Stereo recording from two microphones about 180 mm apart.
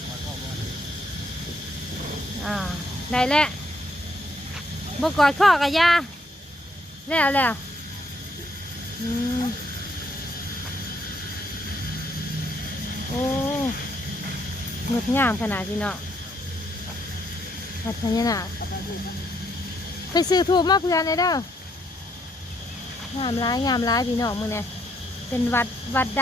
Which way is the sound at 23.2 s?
25° left (ahead or behind).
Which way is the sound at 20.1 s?
20° left (ahead or behind).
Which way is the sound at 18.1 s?
20° left (ahead or behind).